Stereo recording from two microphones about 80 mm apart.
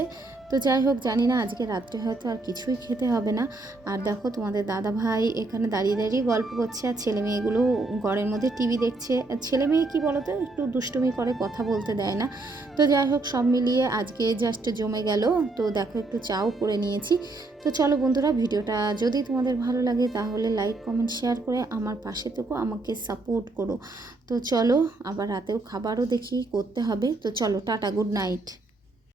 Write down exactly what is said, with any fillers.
তো যাই হোক, জানি না আজকে রাত্রে হয়তো আর কিছুই খেতে হবে না। আর দেখো তোমাদের দাদা ভাই এখানে দাঁড়িয়ে দাঁড়িয়ে গল্প করছে, আর ছেলে মেয়েগুলো ঘরের মধ্যে টিভি দেখছে। ছেলে মেয়ে কী বলো তো, একটু দুষ্টুমি করে, কথা বলতে দেয় না। তো যাই হোক, সব মিলিয়ে আজকে জাস্ট জমে গেল। তো দেখো একটু চাও করে নিয়েছি। তো চলো বন্ধুরা, ভিডিওটা যদি তোমাদের ভালো লাগে তাহলে লাইক কমেন্ট শেয়ার করে আমার পাশে থেকো, আমাকে সাপোর্ট করো। তো চলো, আবার রাতেও খাবারও দেখি করতে হবে। তো চলো, টাটা, গুড নাইট।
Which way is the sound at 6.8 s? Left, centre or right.
Right.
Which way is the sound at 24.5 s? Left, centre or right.
Right.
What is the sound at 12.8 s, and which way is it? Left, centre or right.
Speech, right.